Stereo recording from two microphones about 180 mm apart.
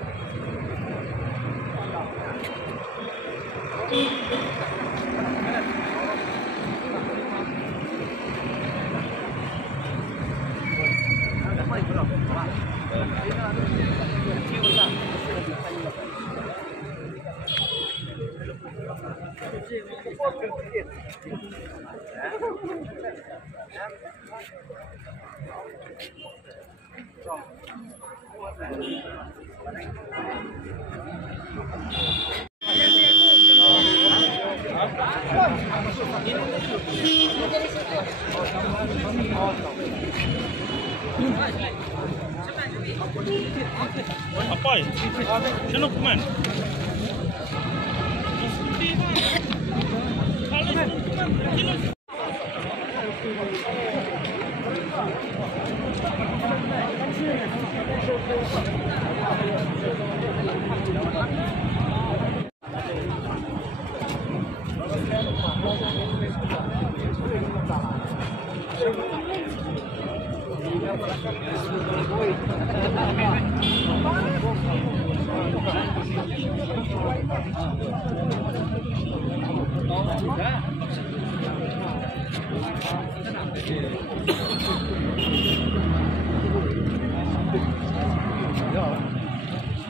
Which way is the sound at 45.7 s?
35° left (ahead or behind).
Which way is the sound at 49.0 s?
40° left (ahead or behind).